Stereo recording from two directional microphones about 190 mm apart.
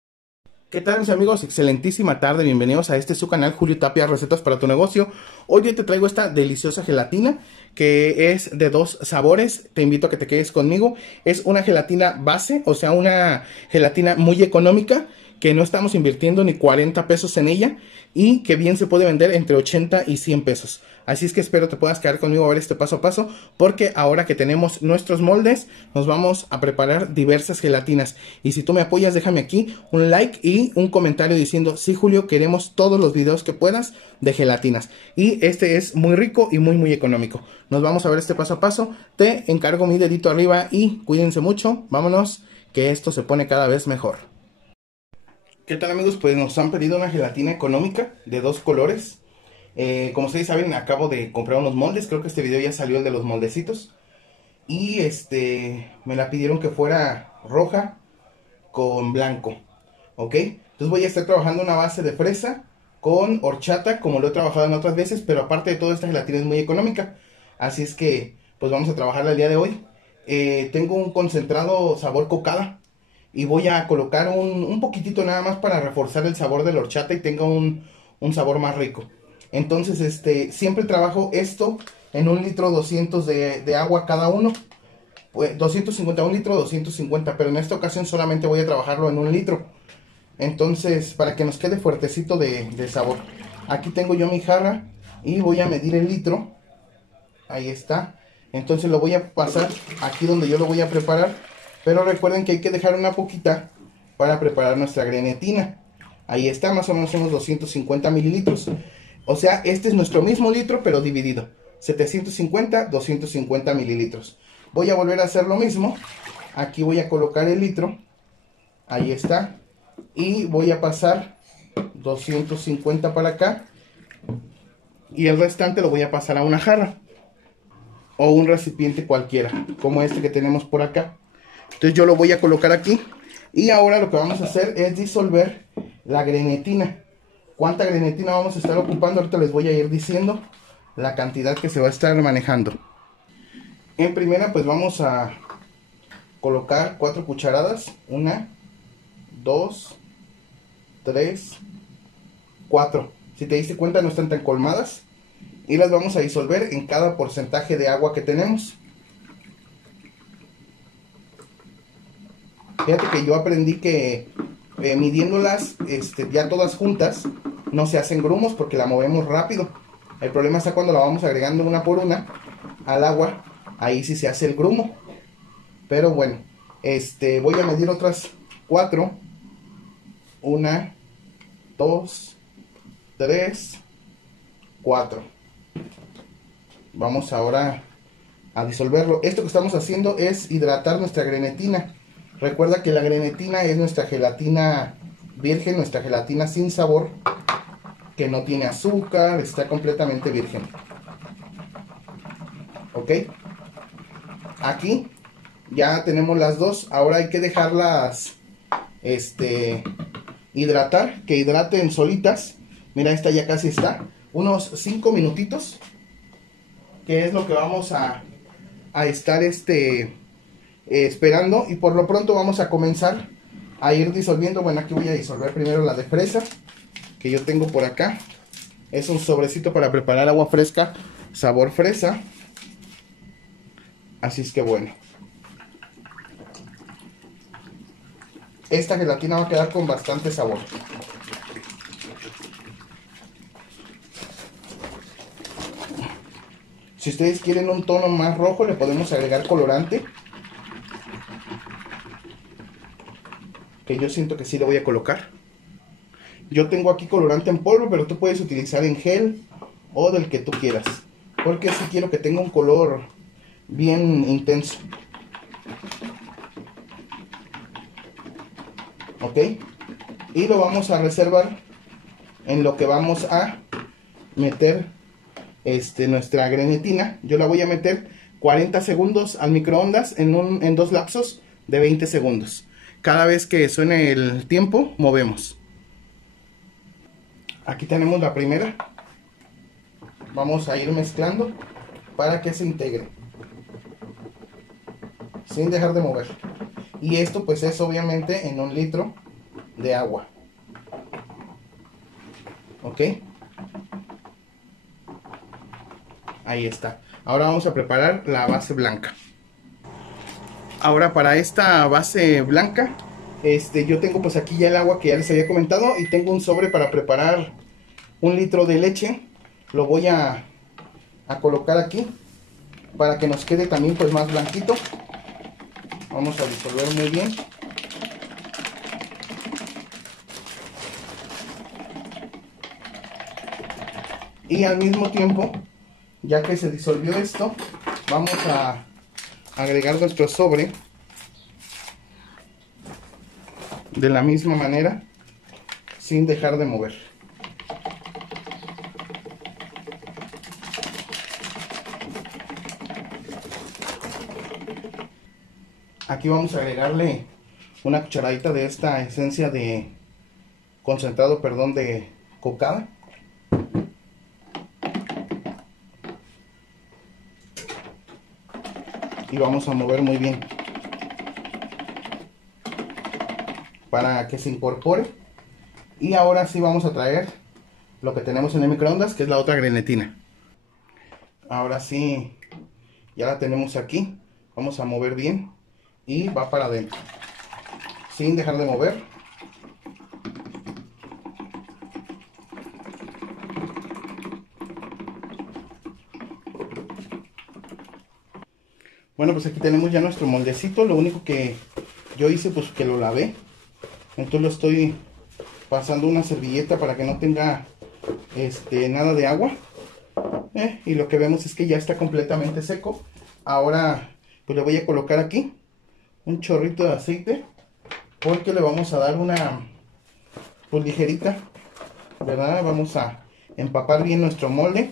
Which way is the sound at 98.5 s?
25° left (ahead or behind).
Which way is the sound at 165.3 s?
35° left (ahead or behind).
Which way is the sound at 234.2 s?
50° left (ahead or behind).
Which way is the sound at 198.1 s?
30° left (ahead or behind).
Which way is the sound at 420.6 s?
40° left (ahead or behind).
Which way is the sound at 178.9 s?
45° left (ahead or behind).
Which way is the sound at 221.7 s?
25° left (ahead or behind).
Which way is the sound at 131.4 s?
55° left (ahead or behind).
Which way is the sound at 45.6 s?
60° left (ahead or behind).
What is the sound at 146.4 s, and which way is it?
Speech, 40° left (ahead or behind).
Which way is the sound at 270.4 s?
35° left (ahead or behind).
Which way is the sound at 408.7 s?
40° left (ahead or behind).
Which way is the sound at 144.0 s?
45° left (ahead or behind).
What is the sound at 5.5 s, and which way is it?
Speech, 35° left (ahead or behind).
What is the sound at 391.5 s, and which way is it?
Music, 10° left (ahead or behind).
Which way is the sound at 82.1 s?
25° left (ahead or behind).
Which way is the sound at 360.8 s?
40° left (ahead or behind).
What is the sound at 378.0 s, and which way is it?
Speech, 30° left (ahead or behind).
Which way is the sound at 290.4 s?
30° left (ahead or behind).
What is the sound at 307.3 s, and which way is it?
Speech, 30° left (ahead or behind).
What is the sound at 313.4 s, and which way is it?
Speech, 40° left (ahead or behind).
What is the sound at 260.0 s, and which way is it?
Speech, 45° left (ahead or behind).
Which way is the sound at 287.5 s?
45° left (ahead or behind).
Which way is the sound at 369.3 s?
40° left (ahead or behind).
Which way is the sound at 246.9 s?
35° left (ahead or behind).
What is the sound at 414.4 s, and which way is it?
Speech, 40° left (ahead or behind).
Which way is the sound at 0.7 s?
20° left (ahead or behind).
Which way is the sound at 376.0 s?
30° left (ahead or behind).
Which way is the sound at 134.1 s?
35° left (ahead or behind).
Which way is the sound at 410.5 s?
45° left (ahead or behind).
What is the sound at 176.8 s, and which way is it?
Speech, 45° left (ahead or behind).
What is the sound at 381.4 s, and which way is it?
Speech, 35° left (ahead or behind).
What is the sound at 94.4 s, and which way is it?
Speech, 30° left (ahead or behind).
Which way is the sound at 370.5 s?
10° left (ahead or behind).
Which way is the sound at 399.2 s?
50° left (ahead or behind).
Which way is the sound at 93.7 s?
30° left (ahead or behind).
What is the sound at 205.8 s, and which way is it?
Speech, 35° left (ahead or behind).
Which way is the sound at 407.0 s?
40° left (ahead or behind).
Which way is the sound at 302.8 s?
30° left (ahead or behind).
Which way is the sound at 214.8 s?
35° left (ahead or behind).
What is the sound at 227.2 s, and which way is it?
Speech, 45° left (ahead or behind).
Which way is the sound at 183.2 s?
40° left (ahead or behind).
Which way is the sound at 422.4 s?
35° left (ahead or behind).